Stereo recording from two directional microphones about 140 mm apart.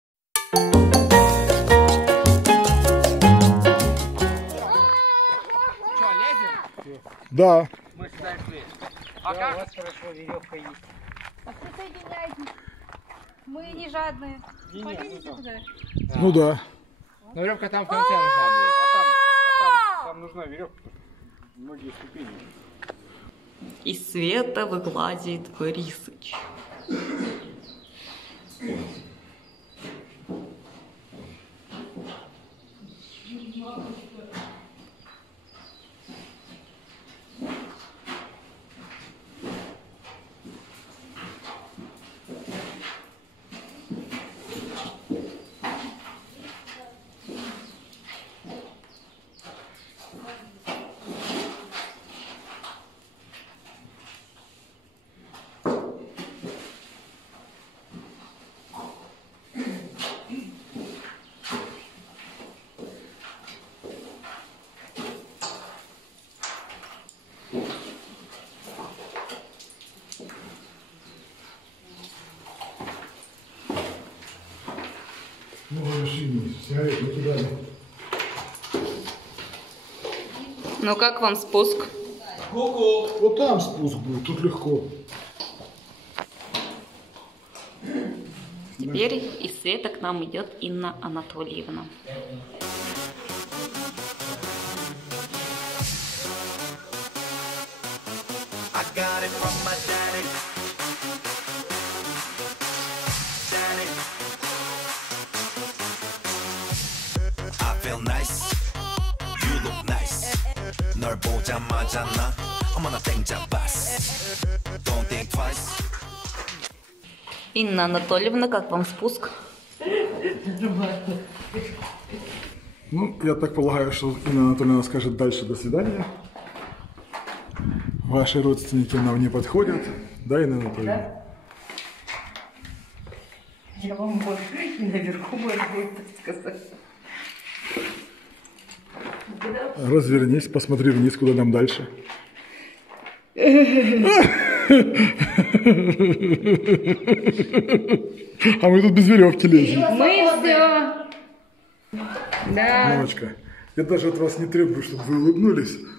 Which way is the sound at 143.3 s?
45° right (ahead or behind).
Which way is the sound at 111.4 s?
Centre (ahead or behind).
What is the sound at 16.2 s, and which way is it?
Speech, 30° left (ahead or behind).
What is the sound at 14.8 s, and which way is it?
Speech, 10° right (ahead or behind).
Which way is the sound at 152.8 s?
20° left (ahead or behind).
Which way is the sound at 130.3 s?
10° left (ahead or behind).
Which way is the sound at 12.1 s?
15° right (ahead or behind).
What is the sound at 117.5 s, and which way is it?
Speech, 10° left (ahead or behind).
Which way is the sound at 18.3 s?
20° left (ahead or behind).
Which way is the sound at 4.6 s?
90° right.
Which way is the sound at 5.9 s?
50° right (ahead or behind).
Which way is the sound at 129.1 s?
25° left (ahead or behind).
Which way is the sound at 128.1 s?
40° left (ahead or behind).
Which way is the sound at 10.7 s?
5° left (ahead or behind).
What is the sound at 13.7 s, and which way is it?
Speech, 5° left (ahead or behind).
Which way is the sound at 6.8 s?
Centre (ahead or behind).